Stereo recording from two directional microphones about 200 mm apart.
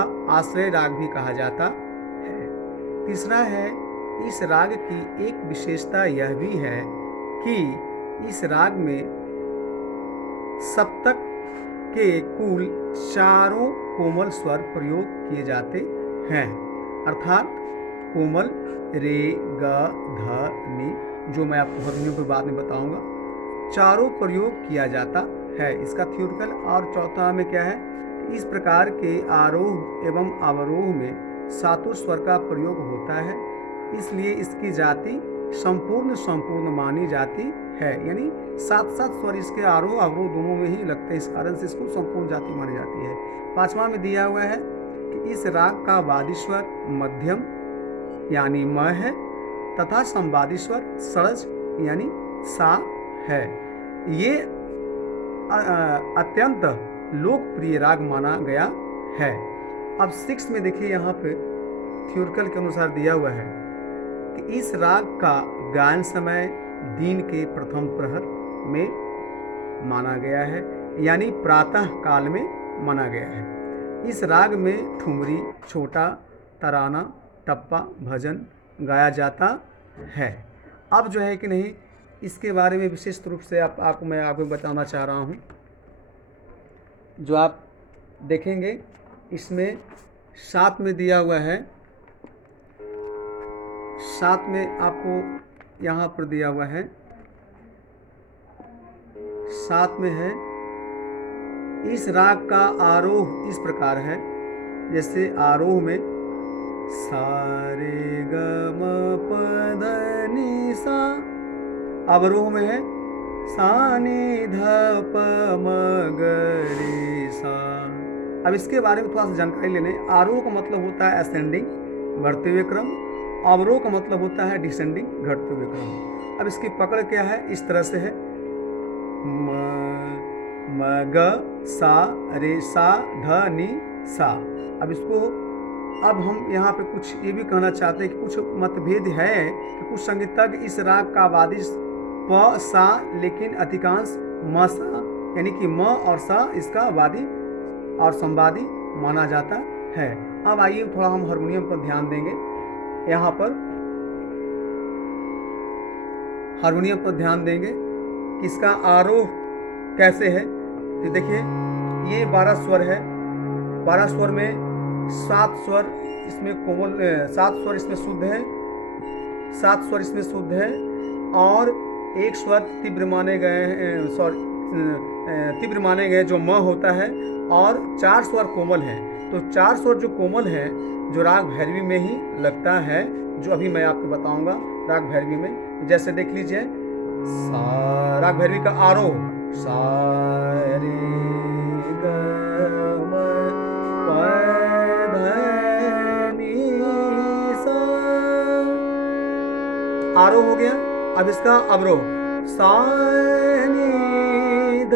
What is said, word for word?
आश्रय राग भी कहा जाता है। तीसरा है, इस राग की एक विशेषता यह भी है कि इस राग में सप्तक के कुल चारों कोमल स्वर प्रयोग किए जाते हैं, अर्थात कोमल रे ग ध नि, जो मैं आपको हरमोनियम के बाद में बताऊंगा, चारों प्रयोग किया जाता है इसका थ्योरिकल। और चौथा में क्या है, इस प्रकार के आरोह एवं अवरोह में सातों स्वर का प्रयोग होता है, इसलिए इसकी जाति संपूर्ण संपूर्ण मानी जाती है, यानी सात सात स्वर इसके आरोह अवरोह दोनों में ही लगते हैं, इस कारण से इसको संपूर्ण जाति मानी जाती है। पांचवा में दिया हुआ है कि इस राग का वादी स्वर मध्यम यानी म है तथा संवादी स्वर सरज यानी सा है। ये अत्यंत लोकप्रिय राग माना गया है। अब सिक्स में देखिए, यहाँ पे थ्योरिकल के अनुसार दिया हुआ है कि इस राग का गायन समय दिन के प्रथम प्रहर में माना गया है, यानी प्रातः काल में माना गया है। इस राग में ठुमरी, छोटा, तराना, टप्पा, भजन गाया जाता है। अब जो है कि नहीं, इसके बारे में विशेष रूप से आप आपको मैं आपको बताना चाह रहा हूँ। जो आप देखेंगे इसमें सात में दिया हुआ है, सात में आपको यहाँ पर दिया हुआ है, सात में है इस राग का आरोह इस प्रकार है, जैसे आरोह में सारे ग म प ध नि सा, अवरोह में है सा नि ध प म ग रे सा। अब इसके बारे में थोड़ा सा जानकारी लेने। आरोह का मतलब होता है असेंडिंग, बढ़ते हुए क्रम। अवरोह का मतलब होता है डिसेंडिंग, घटते हुए क्रम। अब इसकी पकड़ क्या है, इस तरह से है म म ग सा रे सा ध नि सा। अब इसको अब हम यहाँ पे कुछ ये भी कहना चाहते हैं कि कुछ मतभेद है कि कुछ संगीतज्ञ इस राग का वादी प सा, लेकिन अधिकांश म सा, यानी कि म और सा इसका वादी और संवादी माना जाता है। अब आइए थोड़ा हम हारमोनियम पर ध्यान देंगे। यहाँ पर हारमोनियम पर ध्यान देंगे कि इसका आरोह कैसे है। तो देखिए, ये बारह स्वर है, बारह स्वर में सात स्वर इसमें कोमल, सात स्वर इसमें शुद्ध है, सात स्वर इसमें शुद्ध है और एक स्वर तीव्र माने गए हैं, सॉरी तीव्र माने गए जो म होता है, और चार स्वर कोमल हैं। तो चार स्वर जो कोमल हैं जो राग भैरवी में ही लगता है, जो अभी मैं आपको बताऊंगा राग भैरवी में। जैसे देख लीजिए, सा राग भैरवी का आरोह सा रे ग म प ध नि सा, आरोह हो गया। अब इसका अवरोह सा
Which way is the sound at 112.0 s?
55° right (ahead or behind).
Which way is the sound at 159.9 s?
55° right (ahead or behind).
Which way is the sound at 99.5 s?
55° right (ahead or behind).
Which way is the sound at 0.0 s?
60° right (ahead or behind).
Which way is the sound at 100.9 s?
35° left (ahead or behind).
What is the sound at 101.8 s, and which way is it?
Music, 55° right (ahead or behind).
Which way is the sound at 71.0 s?
60° right (ahead or behind).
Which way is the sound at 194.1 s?
55° right (ahead or behind).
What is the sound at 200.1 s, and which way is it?
Speech, 55° right (ahead or behind).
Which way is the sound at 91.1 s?
60° right (ahead or behind).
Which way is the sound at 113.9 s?
60° right (ahead or behind).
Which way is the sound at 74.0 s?
55° right (ahead or behind).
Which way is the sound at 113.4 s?
60° right (ahead or behind).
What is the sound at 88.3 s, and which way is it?
Speech, 50° right (ahead or behind).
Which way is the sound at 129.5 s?
55° right (ahead or behind).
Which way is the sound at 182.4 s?
55° right (ahead or behind).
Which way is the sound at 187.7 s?
55° right (ahead or behind).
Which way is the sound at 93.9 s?
60° right (ahead or behind).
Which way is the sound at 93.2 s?
30° left (ahead or behind).